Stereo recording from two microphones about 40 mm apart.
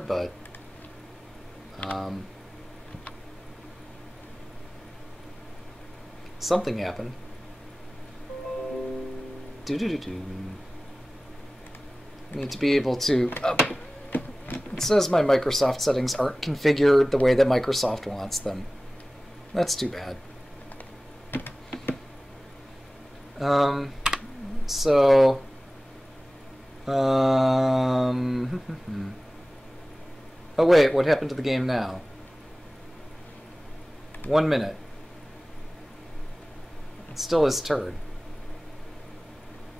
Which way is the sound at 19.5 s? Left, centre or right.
Centre.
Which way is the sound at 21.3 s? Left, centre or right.
Left.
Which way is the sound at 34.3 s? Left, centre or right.
Centre.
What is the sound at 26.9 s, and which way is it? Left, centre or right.
Mantra, centre.